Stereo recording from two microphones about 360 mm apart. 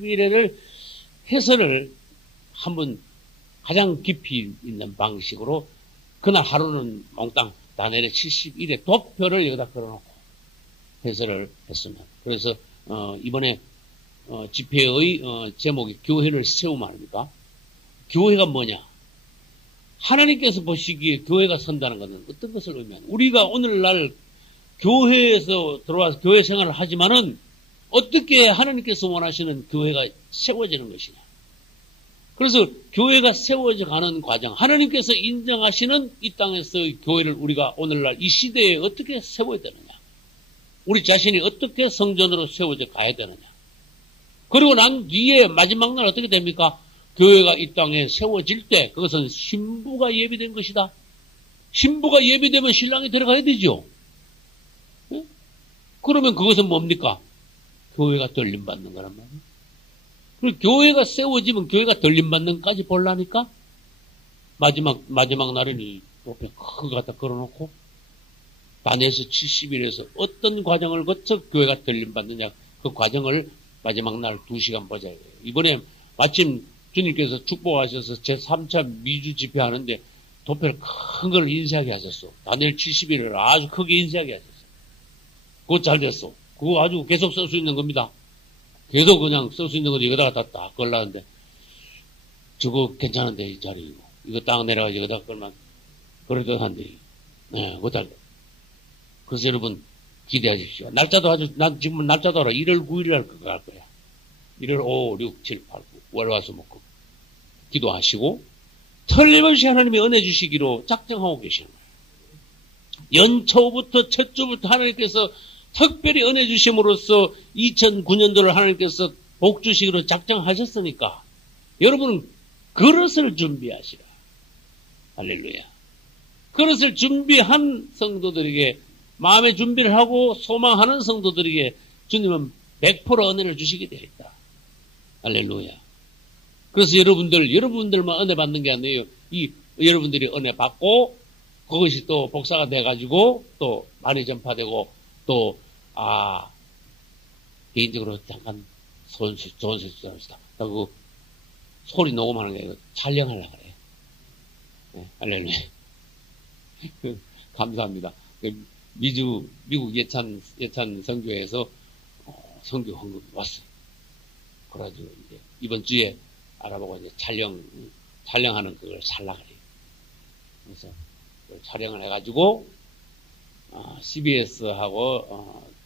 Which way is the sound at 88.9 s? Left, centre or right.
Centre.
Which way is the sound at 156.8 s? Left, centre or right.
Centre.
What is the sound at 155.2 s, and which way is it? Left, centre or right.
Speech, centre.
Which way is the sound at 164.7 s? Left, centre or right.
Centre.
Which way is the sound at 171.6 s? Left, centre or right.
Centre.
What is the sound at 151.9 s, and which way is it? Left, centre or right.
A man's voice, centre.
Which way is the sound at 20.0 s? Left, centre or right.
Centre.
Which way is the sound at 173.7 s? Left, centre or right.
Centre.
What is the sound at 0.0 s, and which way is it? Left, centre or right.
A man's voice, centre.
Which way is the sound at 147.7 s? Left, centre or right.
Centre.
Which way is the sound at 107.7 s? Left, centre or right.
Centre.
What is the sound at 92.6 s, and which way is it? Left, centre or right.
A man's voice, centre.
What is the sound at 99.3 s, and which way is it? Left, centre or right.
A man's voice, centre.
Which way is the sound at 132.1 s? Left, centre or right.
Centre.